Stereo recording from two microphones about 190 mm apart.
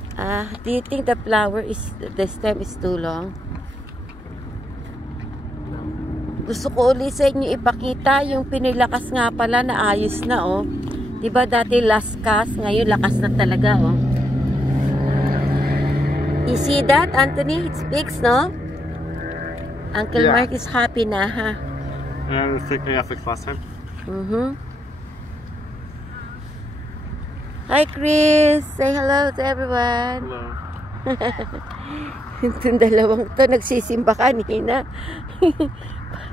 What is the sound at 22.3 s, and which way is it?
Speech, 25° left (ahead or behind).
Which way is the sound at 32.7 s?
45° right (ahead or behind).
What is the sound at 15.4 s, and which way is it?
Boat, 50° right (ahead or behind).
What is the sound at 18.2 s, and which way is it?
Speech, centre (ahead or behind).